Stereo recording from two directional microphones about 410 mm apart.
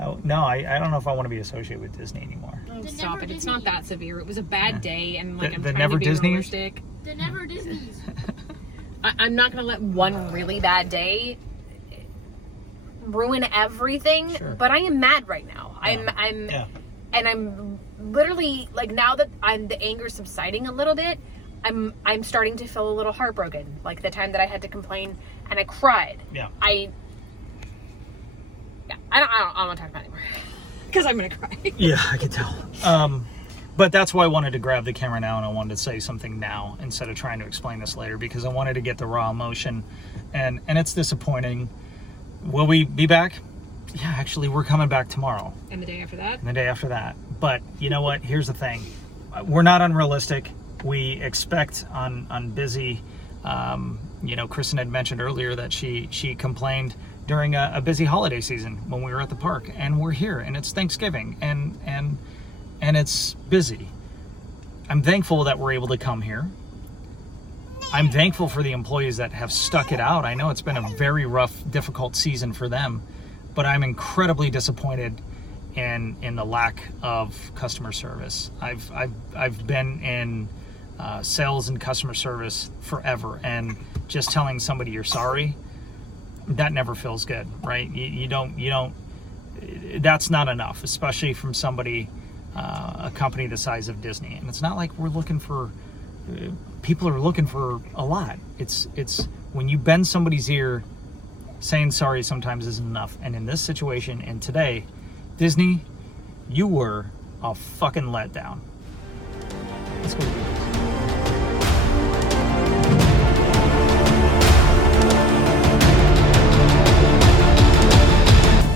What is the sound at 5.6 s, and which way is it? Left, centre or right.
A woman's voice, centre.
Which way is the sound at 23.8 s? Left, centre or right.
Centre.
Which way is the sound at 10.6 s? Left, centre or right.
Centre.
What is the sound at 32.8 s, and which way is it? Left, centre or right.
Speech, centre.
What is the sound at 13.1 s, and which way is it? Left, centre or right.
A woman's voice, centre.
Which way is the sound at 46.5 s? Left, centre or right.
Centre.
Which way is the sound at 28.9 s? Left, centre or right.
Centre.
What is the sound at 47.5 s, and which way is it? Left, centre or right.
Speech, centre.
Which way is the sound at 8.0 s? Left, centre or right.
Centre.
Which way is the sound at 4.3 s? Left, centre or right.
Centre.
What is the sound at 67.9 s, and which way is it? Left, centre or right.
Speech, centre.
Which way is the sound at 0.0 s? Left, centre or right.
Centre.